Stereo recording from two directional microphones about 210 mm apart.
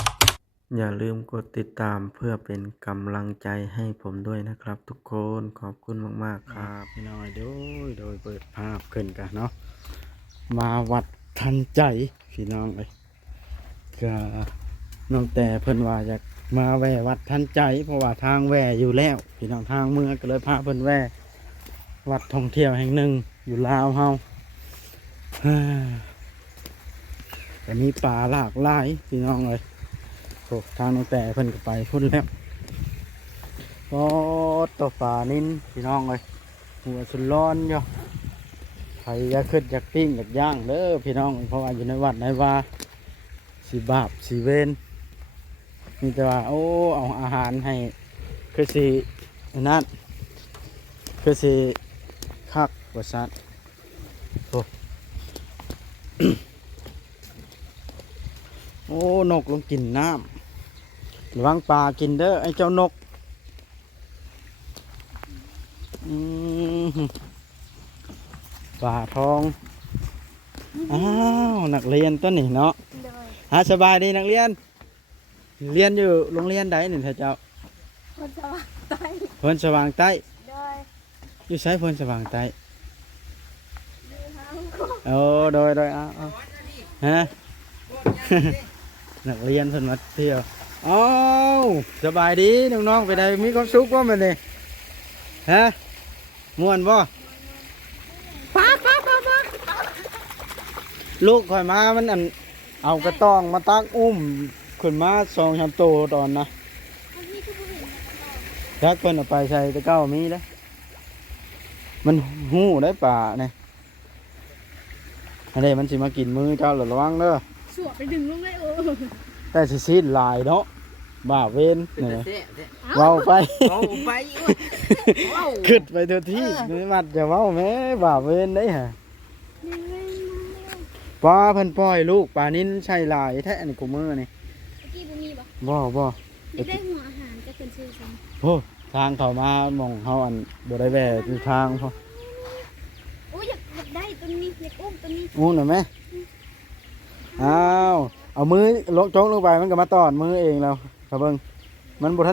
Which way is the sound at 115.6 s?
25° right (ahead or behind).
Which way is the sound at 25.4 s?
35° right (ahead or behind).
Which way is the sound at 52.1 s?
20° left (ahead or behind).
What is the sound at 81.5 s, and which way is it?
Speech, 35° right (ahead or behind).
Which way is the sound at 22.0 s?
30° right (ahead or behind).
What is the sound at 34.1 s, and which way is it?
Speech, 15° right (ahead or behind).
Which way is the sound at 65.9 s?
40° left (ahead or behind).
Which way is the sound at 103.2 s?
10° right (ahead or behind).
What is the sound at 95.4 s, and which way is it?
Speech, 30° right (ahead or behind).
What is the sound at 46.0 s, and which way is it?
Speech, 20° right (ahead or behind).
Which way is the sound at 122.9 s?
20° right (ahead or behind).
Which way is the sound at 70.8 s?
30° right (ahead or behind).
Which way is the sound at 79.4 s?
30° right (ahead or behind).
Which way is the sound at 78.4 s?
15° left (ahead or behind).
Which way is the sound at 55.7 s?
20° left (ahead or behind).